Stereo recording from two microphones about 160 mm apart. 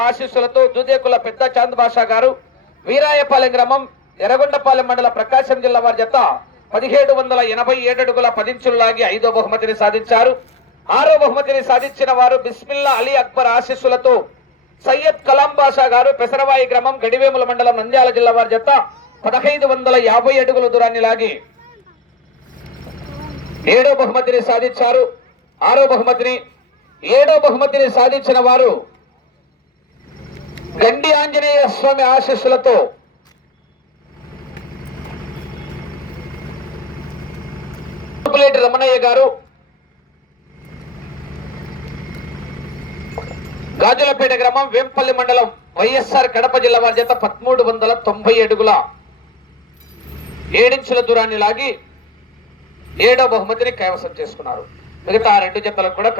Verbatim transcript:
ఆశీస్సులతో జూదేకుల పెద్ద చాంద్ బాషా గారు వీరాయపాలెం గ్రామం ఎర్రగొండపాలెం మండల ప్రకాశం జిల్లా వారి జత పదిహేడు వందల ఎనభై ఏడు అడుగుల పదించులు లాగి ఐదో బహుమతిని సాధించారు. ఆరో బహుమతిని సాధించిన వారు బిస్మిల్లా అలీ అక్బర్ ఆశీస్సులతో సయ్యద్ కలాం బాషా గారు పెసరవాయి గ్రామం గడివేముల మండలం నంద్యాల జిల్లా వారి జత పదహైదు వందల యాభై అడుగుల దూరాన్ని లాగి ఏడో బహుమతిని సాధించారు. ఆరో బహుమతిని ఏడో బహుమతిని సాధించిన వారు గండి ఆంజనేయ స్వామి ఆశీస్సులతో రమణయ్య గారు గాజులపేట గ్రామం వేంపల్లి మండలం వైఎస్ఆర్ కడప జిల్లా వారి జత పదమూడు వందల తొంభై అడుగుల ఏడించుల దూరాన్ని లాగి ఏడో బహుమతిని కైవసం చేసుకున్నారు. మిగతా రెండు జతలకు కూడా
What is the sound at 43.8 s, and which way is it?
A man's voice, 70° left (ahead or behind).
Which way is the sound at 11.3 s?
70° left (ahead or behind).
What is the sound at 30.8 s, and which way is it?
A man's voice, 75° left (ahead or behind).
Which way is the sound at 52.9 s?
75° left (ahead or behind).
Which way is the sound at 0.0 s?
65° left (ahead or behind).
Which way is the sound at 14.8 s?
70° left (ahead or behind).